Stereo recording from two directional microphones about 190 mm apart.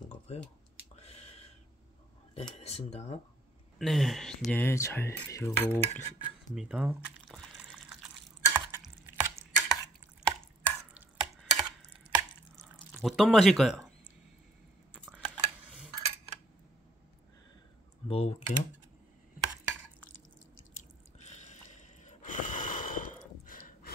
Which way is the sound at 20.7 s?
40° left (ahead or behind).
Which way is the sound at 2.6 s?
35° left (ahead or behind).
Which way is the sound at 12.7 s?
Centre (ahead or behind).